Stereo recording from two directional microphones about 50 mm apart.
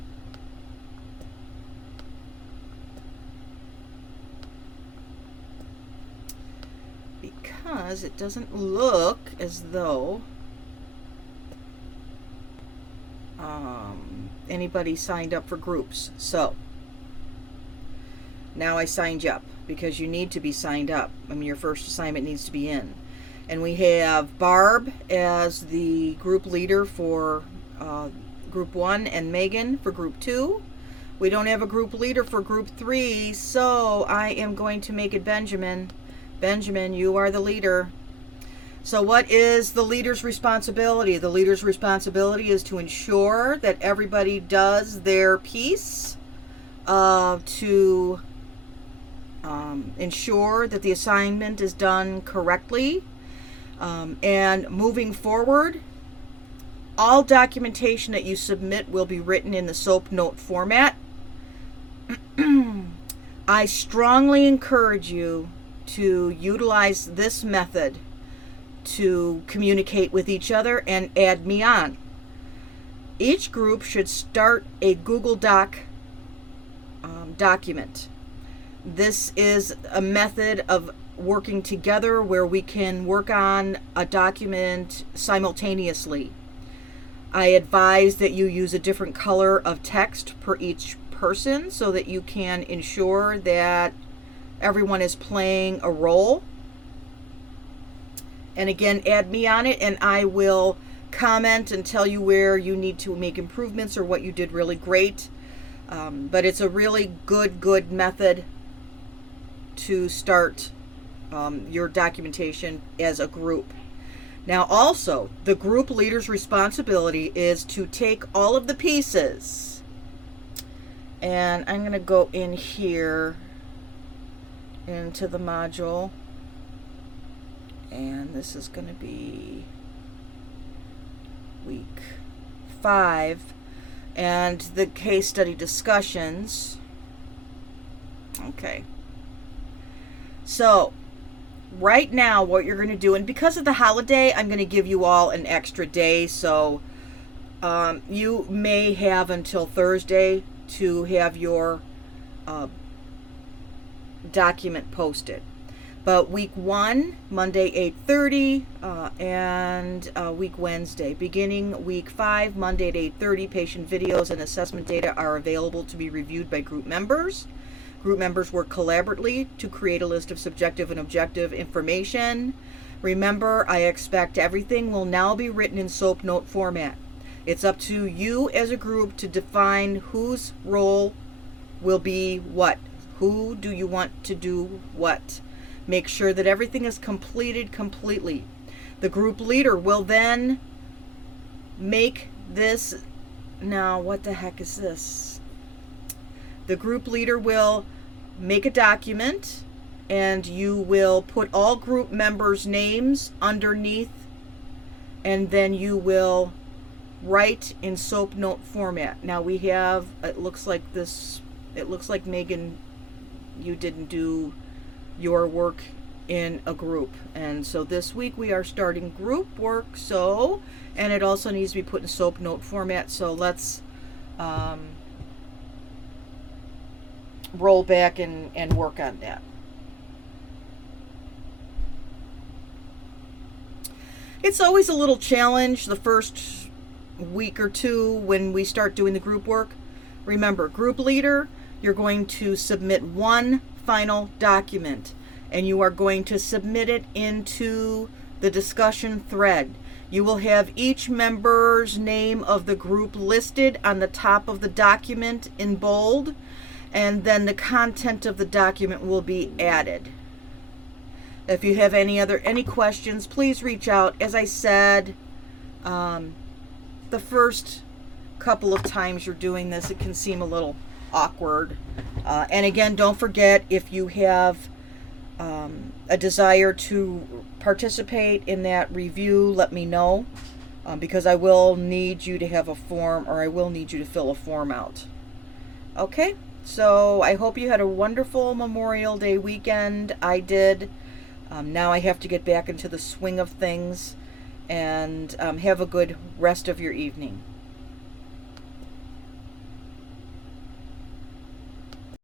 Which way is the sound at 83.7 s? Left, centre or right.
Right.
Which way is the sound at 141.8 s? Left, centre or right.
Right.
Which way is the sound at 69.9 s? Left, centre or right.
Right.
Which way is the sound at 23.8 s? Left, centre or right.
Right.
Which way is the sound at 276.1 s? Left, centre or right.
Right.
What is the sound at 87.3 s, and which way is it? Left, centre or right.
Speech, right.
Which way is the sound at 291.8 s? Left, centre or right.
Right.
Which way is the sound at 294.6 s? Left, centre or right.
Right.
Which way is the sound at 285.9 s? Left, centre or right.
Right.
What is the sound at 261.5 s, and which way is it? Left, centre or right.
Speech, right.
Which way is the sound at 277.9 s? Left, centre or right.
Right.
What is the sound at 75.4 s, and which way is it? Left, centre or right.
Speech, right.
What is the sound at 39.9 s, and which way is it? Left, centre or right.
Speech, right.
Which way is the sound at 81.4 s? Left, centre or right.
Right.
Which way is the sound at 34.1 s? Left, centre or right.
Right.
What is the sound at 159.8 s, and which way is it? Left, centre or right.
Speech, right.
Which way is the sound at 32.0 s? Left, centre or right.
Right.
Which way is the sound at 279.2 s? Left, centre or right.
Right.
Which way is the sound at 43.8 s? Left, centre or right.
Right.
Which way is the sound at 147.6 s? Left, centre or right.
Right.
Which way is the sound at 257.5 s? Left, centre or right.
Right.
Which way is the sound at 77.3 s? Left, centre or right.
Right.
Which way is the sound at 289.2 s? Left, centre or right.
Right.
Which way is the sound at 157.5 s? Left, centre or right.
Right.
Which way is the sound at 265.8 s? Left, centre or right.
Right.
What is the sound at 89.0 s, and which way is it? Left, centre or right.
Speech, right.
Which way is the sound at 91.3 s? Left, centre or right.
Right.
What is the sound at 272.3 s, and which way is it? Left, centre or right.
Speech, right.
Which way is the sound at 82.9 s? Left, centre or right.
Right.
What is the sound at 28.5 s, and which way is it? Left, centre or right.
Speech, right.